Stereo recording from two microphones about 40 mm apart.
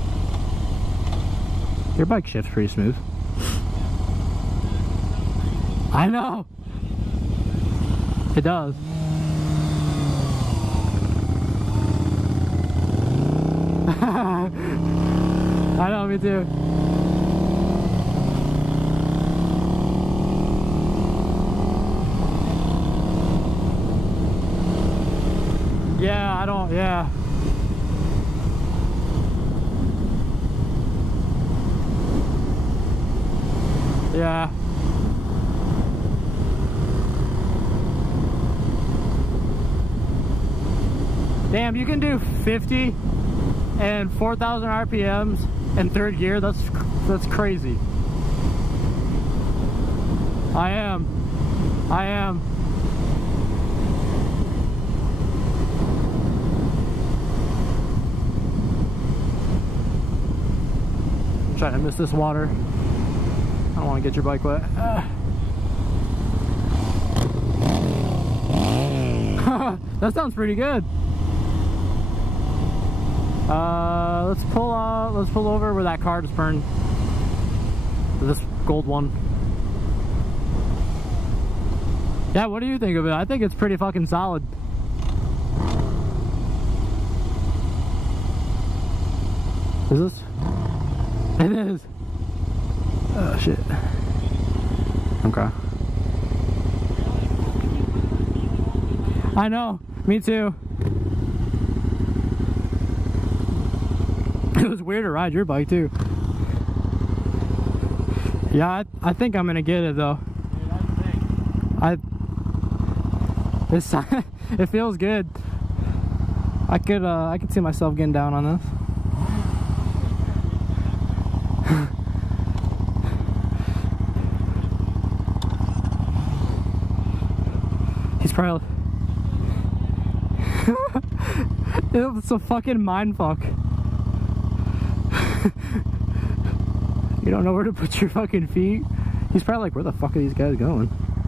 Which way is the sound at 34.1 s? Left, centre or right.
Left.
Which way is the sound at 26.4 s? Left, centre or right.
Left.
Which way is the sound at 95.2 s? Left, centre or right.
Left.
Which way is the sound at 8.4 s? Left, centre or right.
Left.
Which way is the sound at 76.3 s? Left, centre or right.
Left.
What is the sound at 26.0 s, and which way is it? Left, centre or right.
Speech, left.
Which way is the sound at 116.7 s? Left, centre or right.
Left.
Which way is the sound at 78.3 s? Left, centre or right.
Left.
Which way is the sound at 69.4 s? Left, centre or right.
Centre.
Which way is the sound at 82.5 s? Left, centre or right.
Left.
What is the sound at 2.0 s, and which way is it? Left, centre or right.
Speech, left.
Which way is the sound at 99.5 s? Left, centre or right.
Left.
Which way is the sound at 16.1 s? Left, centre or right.
Left.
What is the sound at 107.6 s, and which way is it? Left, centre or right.
Vehicle, right.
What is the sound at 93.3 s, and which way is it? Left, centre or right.
Speech, left.